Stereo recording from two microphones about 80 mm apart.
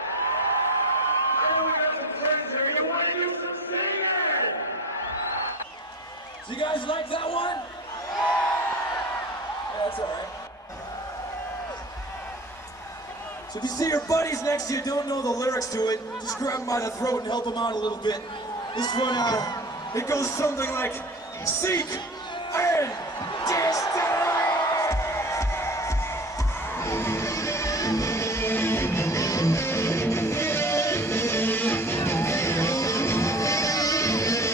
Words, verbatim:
I know we got some friends here. You want to do some singing? Do you guys like that one? Yeah, that's all right. So if you see your buddies next to you don't know the lyrics to it, just grab them by the throat and help them out a little bit. This one, uh, it goes something like, seek and destroy!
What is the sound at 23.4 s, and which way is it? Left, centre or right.
Music, left.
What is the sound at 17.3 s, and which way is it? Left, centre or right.
A man's voice, left.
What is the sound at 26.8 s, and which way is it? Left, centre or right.
Music, left.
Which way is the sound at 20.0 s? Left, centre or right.
Left.